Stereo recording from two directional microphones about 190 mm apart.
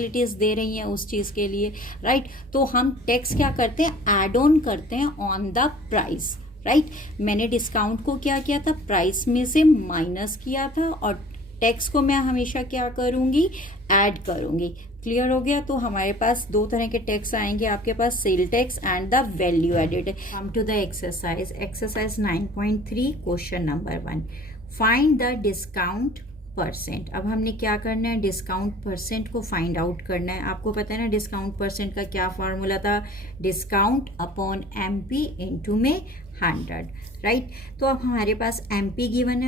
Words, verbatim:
Facilities दे रही हैं उस चीज़ के लिए, राइट। तो हम टैक्स क्या करते हैं, ऐड ऑन करते हैं ऑन द प्राइस, राइट। मैंने डिस्काउंट को क्या किया था, प्राइस में से माइनस किया था, और टैक्स को मैं हमेशा क्या करूंगी, ऐड करूंगी। क्लियर हो गया। तो हमारे पास दो तरह के टैक्स आएंगे आपके पास, sale tax and the value added. Come to the exercise, exercise nine point three, question number one, find the discount percent. अब हमने क्या करना है, डिस्काउंट परसेंट को फाइंड आउट करना है। आपको पता है ना डिस्काउंट परसेंट का क्या फॉर्मूला था, डिस्काउंट अपॉन एमपी इनटू में हंड्रेड, राइट। तो अब हमारे पास एमपी गिवन है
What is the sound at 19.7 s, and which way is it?
A woman's voice, 45° left (ahead or behind).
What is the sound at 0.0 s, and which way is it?
A woman's voice, 45° left (ahead or behind).